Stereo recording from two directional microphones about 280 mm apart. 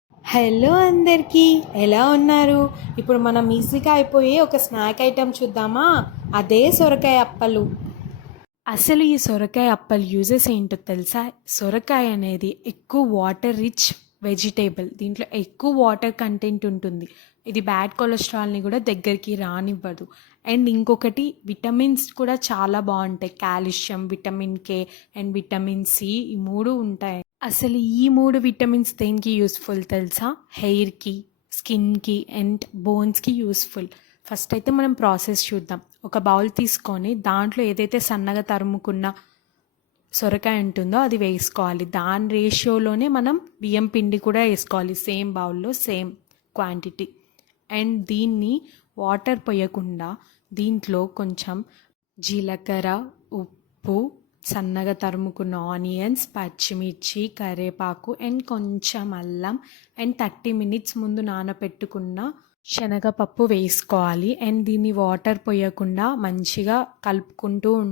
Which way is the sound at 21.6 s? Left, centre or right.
Left.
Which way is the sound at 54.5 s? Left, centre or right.
Left.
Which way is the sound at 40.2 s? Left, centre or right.
Left.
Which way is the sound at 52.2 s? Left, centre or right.
Left.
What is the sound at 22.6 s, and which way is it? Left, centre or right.
A woman's voice, left.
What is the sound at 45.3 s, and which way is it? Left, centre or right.
A woman's voice, left.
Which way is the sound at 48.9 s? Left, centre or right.
Left.